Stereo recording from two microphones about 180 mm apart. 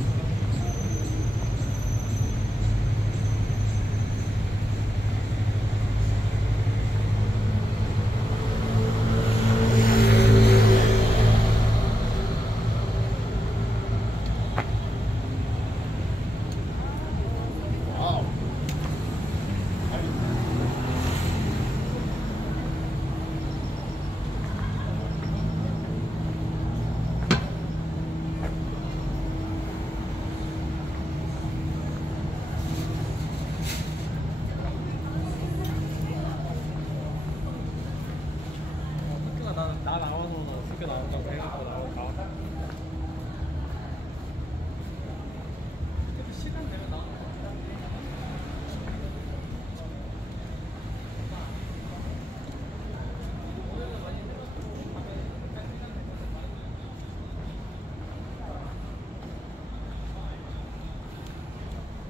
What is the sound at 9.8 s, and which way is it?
Vehicle, 55° left (ahead or behind).